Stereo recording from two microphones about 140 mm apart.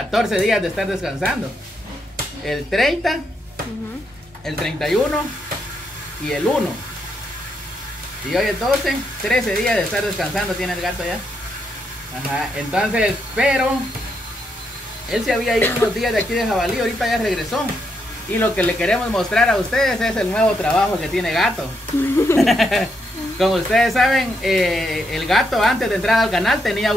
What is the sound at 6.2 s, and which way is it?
Speech, 5° left (ahead or behind).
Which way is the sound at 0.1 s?
Centre (ahead or behind).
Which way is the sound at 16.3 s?
Centre (ahead or behind).